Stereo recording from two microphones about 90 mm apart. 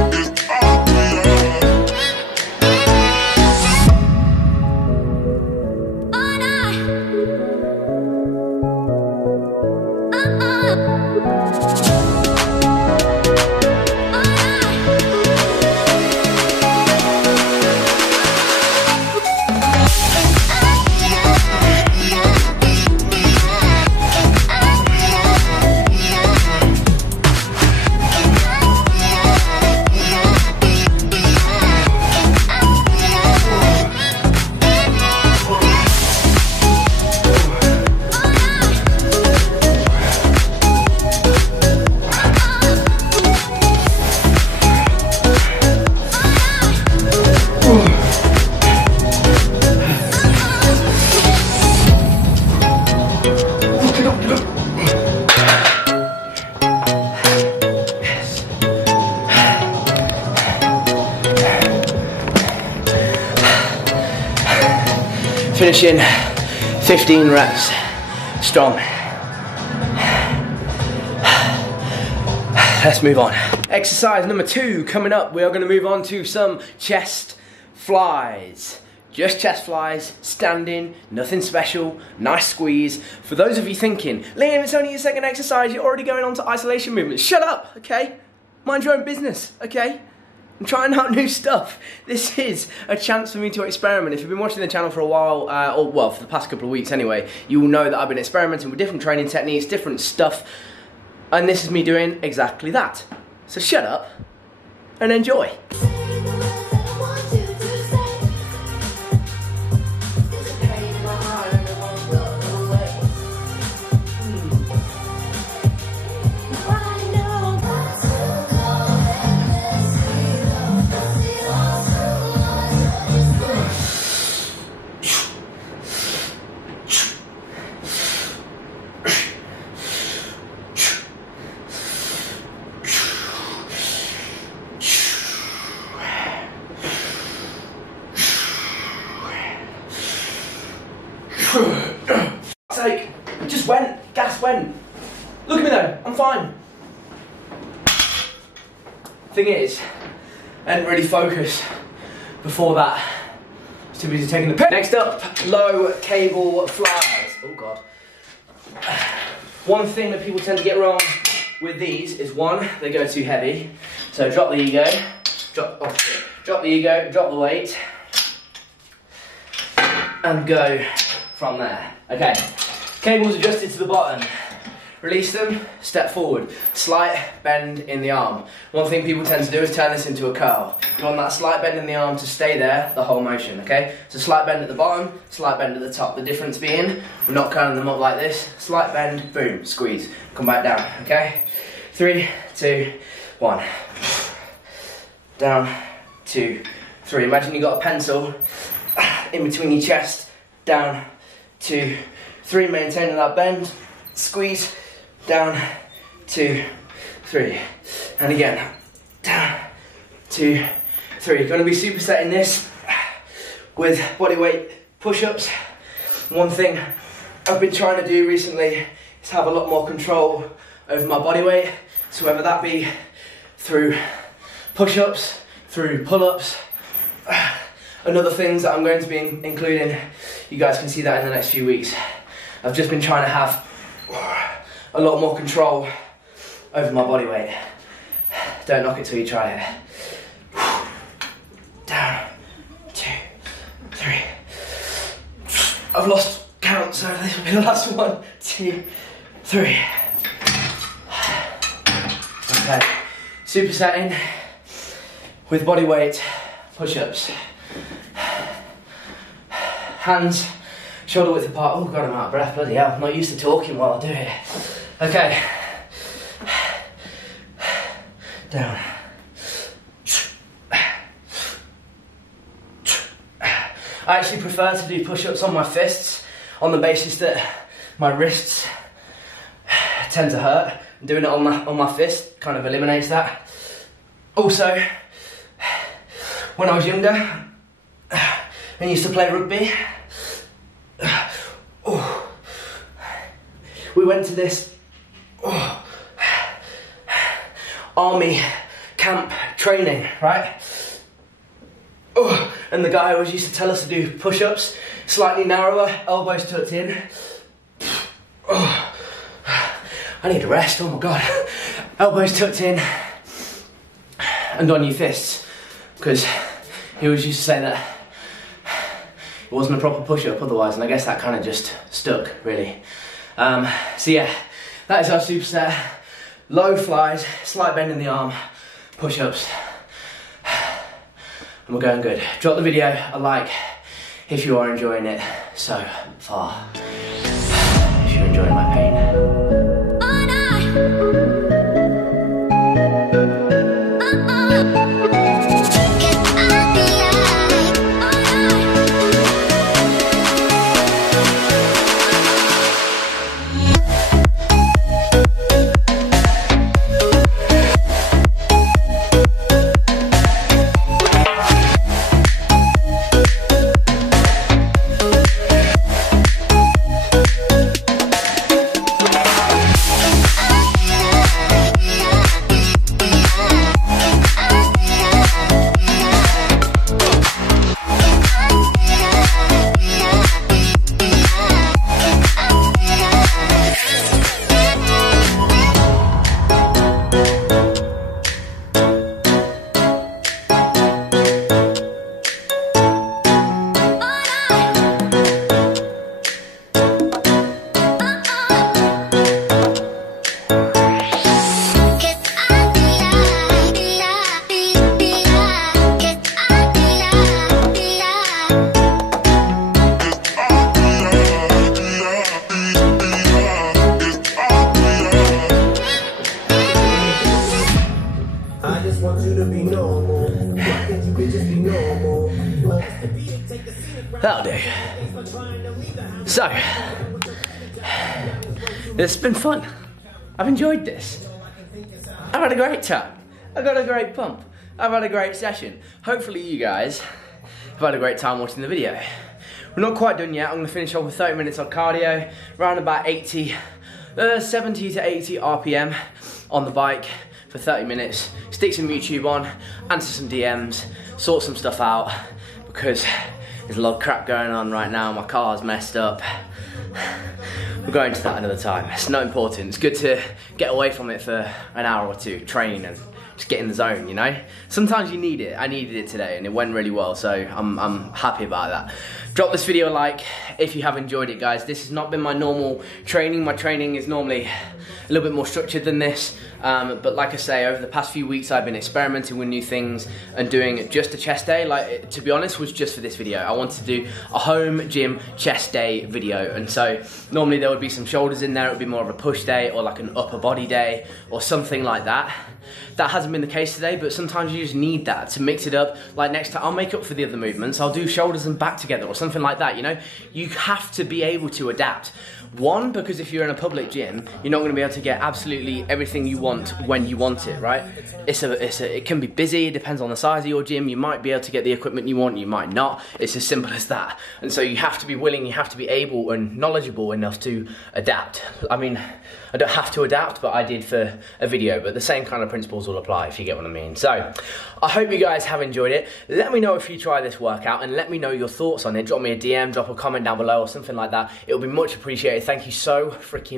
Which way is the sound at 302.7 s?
20° right (ahead or behind).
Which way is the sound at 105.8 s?
15° left (ahead or behind).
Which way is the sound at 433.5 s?
10° left (ahead or behind).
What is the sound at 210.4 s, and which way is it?
Speech, 20° left (ahead or behind).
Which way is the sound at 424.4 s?
20° right (ahead or behind).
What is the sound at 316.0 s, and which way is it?
Speech, 10° right (ahead or behind).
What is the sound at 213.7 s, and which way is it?
A man's voice, 15° right (ahead or behind).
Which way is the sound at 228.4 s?
15° right (ahead or behind).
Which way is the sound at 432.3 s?
Centre (ahead or behind).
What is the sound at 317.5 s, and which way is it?
Speech, 5° right (ahead or behind).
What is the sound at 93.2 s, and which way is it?
Speech, 10° left (ahead or behind).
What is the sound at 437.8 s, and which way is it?
A man's voice, 10° left (ahead or behind).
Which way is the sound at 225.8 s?
15° right (ahead or behind).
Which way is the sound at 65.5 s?
Centre (ahead or behind).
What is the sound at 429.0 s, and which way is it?
Music, 10° right (ahead or behind).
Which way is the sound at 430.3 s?
5° left (ahead or behind).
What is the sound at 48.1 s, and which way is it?
Music, centre (ahead or behind).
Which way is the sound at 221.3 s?
15° right (ahead or behind).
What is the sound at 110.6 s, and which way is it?
Music, 15° left (ahead or behind).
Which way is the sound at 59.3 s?
20° left (ahead or behind).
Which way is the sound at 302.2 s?
20° right (ahead or behind).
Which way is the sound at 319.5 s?
15° right (ahead or behind).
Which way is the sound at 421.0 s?
20° right (ahead or behind).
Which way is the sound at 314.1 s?
15° right (ahead or behind).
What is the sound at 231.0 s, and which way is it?
Speech, 15° right (ahead or behind).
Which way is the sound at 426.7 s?
15° left (ahead or behind).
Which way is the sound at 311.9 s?
15° right (ahead or behind).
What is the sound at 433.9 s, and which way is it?
A man's voice, centre (ahead or behind).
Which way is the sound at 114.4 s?
20° left (ahead or behind).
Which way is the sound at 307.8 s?
15° right (ahead or behind).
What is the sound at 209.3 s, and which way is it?
Throat clearing, 20° right (ahead or behind).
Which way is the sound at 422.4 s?
15° left (ahead or behind).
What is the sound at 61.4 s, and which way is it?
Music, 20° left (ahead or behind).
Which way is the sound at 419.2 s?
15° left (ahead or behind).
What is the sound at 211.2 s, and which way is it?
A man's voice, 15° right (ahead or behind).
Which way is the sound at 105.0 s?
5° left (ahead or behind).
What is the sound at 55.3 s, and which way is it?
Music, 15° right (ahead or behind).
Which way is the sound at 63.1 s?
20° left (ahead or behind).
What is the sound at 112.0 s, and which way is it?
Music, 15° left (ahead or behind).